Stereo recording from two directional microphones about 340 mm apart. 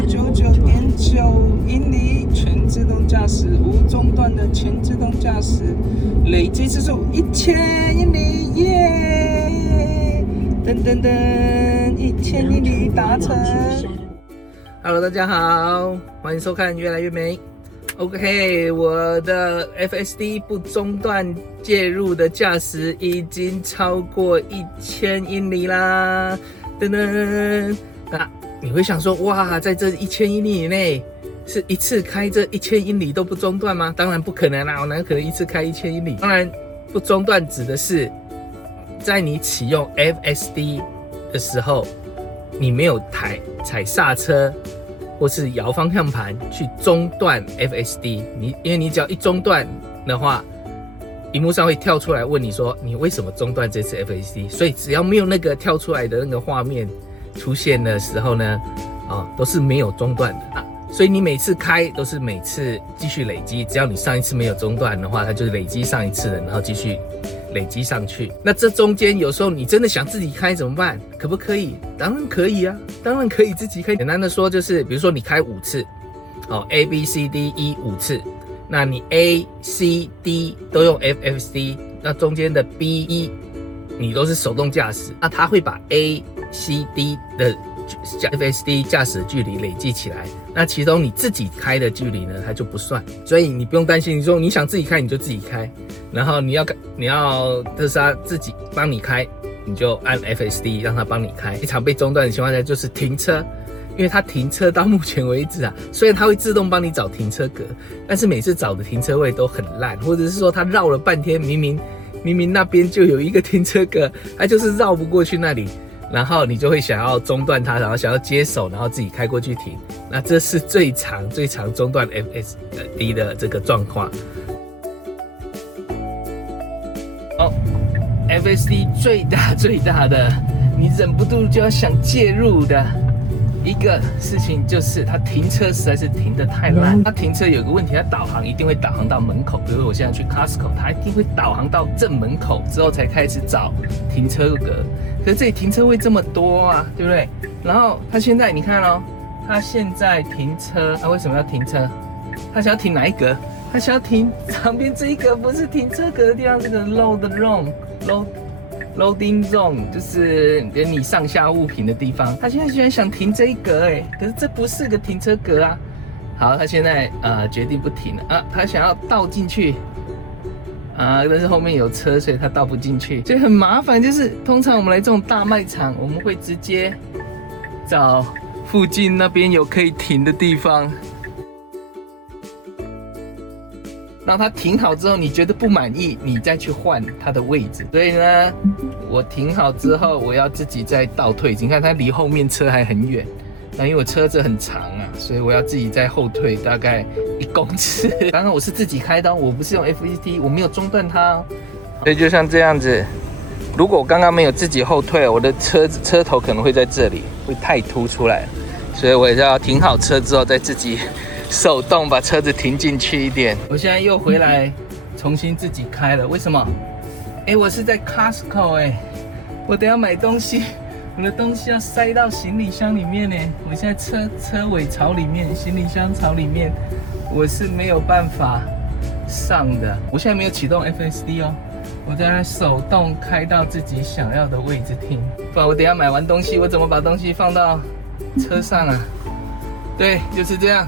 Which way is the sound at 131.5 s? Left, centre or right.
Right.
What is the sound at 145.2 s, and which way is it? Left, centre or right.
Speech, right.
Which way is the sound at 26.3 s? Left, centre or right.
Centre.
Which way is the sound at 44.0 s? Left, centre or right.
Centre.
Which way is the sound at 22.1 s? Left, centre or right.
Centre.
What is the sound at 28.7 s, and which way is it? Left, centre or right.
Speech, centre.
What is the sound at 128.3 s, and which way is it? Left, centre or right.
Speech, right.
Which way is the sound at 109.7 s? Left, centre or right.
Centre.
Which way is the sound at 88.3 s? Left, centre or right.
Centre.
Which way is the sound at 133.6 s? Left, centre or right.
Right.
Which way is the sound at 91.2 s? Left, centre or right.
Centre.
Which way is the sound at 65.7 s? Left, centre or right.
Centre.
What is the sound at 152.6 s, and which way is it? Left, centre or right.
Speech, right.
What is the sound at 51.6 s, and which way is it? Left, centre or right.
Speech, centre.